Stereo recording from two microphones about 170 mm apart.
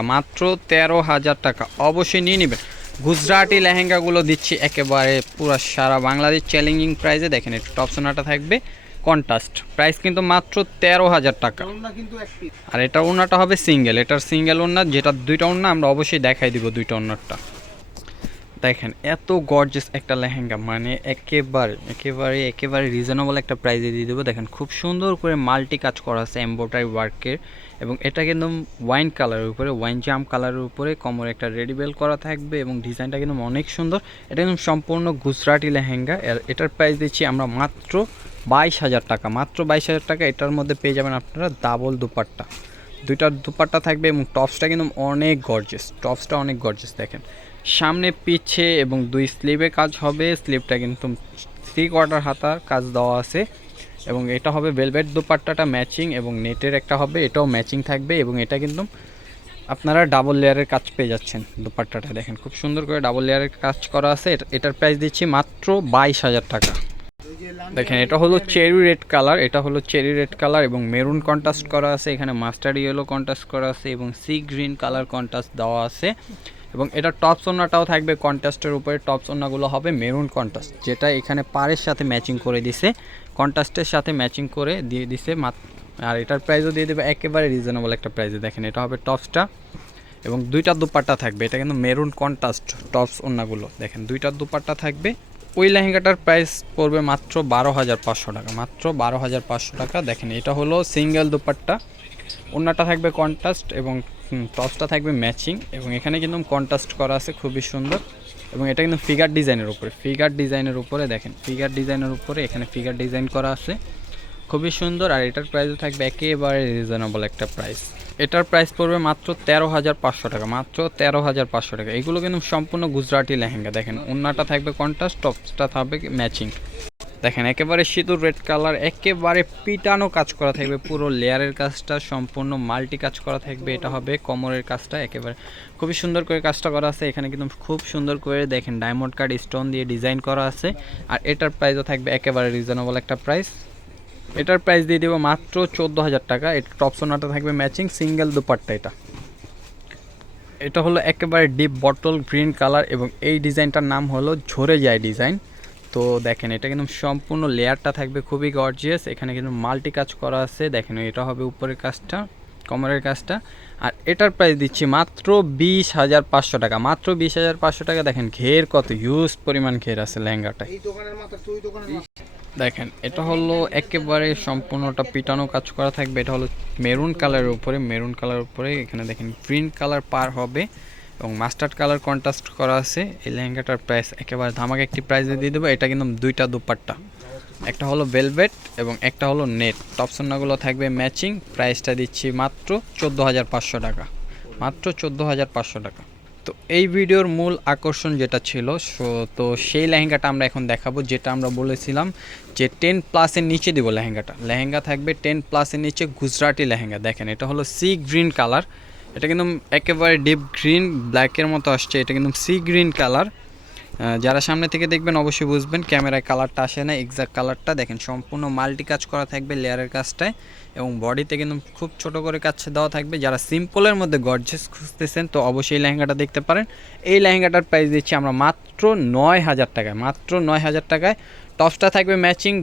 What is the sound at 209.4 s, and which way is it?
Speech, 5° right (ahead or behind).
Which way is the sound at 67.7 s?
5° right (ahead or behind).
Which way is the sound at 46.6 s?
20° right (ahead or behind).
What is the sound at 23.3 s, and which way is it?
Speech, 15° right (ahead or behind).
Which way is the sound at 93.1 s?
15° right (ahead or behind).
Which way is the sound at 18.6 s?
10° right (ahead or behind).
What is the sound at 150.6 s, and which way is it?
Speech, 5° right (ahead or behind).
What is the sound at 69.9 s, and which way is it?
Speech, 10° right (ahead or behind).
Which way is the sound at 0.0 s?
Centre (ahead or behind).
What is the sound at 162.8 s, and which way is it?
Speech, 5° right (ahead or behind).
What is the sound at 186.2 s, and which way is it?
Speech, centre (ahead or behind).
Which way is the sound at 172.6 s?
Centre (ahead or behind).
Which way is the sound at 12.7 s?
5° right (ahead or behind).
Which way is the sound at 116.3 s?
5° right (ahead or behind).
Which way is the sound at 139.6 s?
10° right (ahead or behind).